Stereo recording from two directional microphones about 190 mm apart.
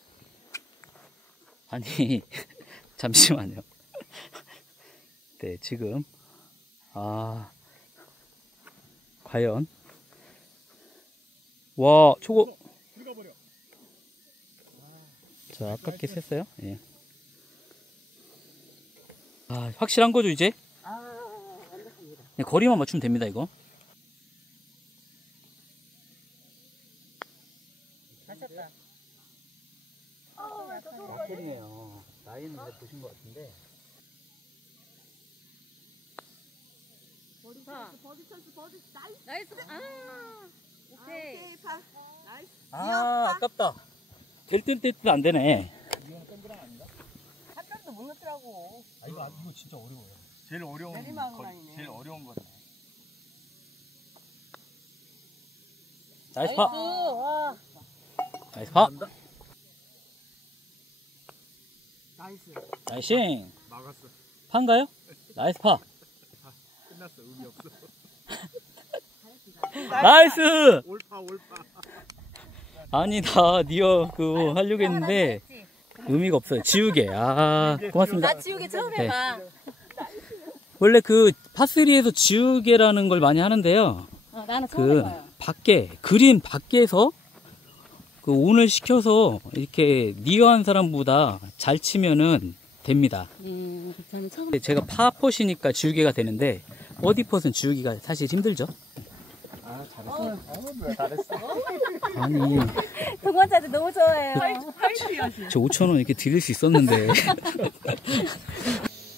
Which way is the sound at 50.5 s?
Centre (ahead or behind).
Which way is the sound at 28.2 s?
50° right (ahead or behind).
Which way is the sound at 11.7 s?
10° left (ahead or behind).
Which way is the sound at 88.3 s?
35° left (ahead or behind).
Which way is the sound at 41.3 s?
20° right (ahead or behind).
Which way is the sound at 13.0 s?
50° right (ahead or behind).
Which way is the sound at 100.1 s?
30° right (ahead or behind).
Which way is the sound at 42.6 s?
15° left (ahead or behind).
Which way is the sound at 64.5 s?
30° right (ahead or behind).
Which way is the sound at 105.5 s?
40° left (ahead or behind).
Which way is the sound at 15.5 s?
5° left (ahead or behind).